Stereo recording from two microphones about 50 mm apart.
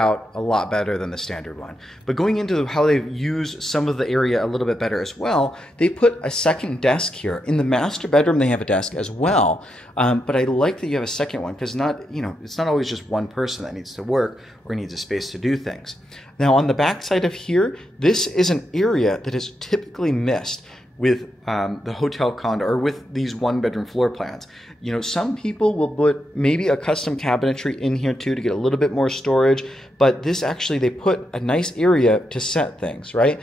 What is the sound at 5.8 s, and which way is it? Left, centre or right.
Speech, left.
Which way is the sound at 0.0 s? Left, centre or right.
Centre.